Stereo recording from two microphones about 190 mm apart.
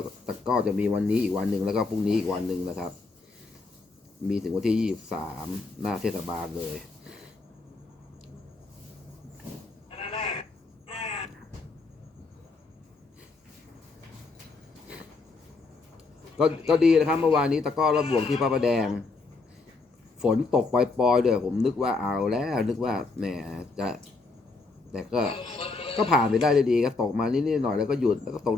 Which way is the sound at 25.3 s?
30° left (ahead or behind).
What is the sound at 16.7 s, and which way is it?
A man's voice, 5° right (ahead or behind).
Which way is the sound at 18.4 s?
5° right (ahead or behind).